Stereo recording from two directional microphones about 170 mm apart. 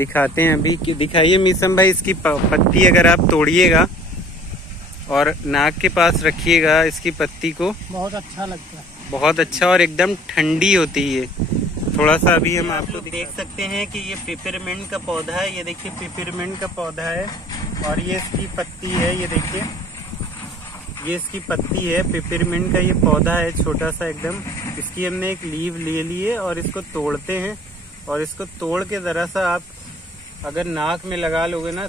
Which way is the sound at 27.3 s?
10° right (ahead or behind).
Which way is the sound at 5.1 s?
Centre (ahead or behind).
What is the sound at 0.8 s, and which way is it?
Speech, 35° left (ahead or behind).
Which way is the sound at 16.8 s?
Centre (ahead or behind).